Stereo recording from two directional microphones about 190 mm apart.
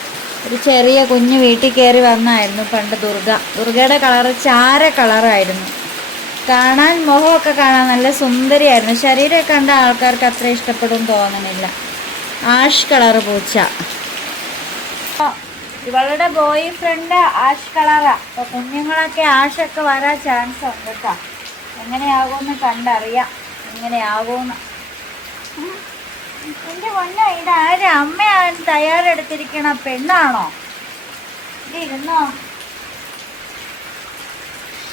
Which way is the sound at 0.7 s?
20° left (ahead or behind).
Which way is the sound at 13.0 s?
25° left (ahead or behind).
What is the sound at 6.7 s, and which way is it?
Speech, 15° left (ahead or behind).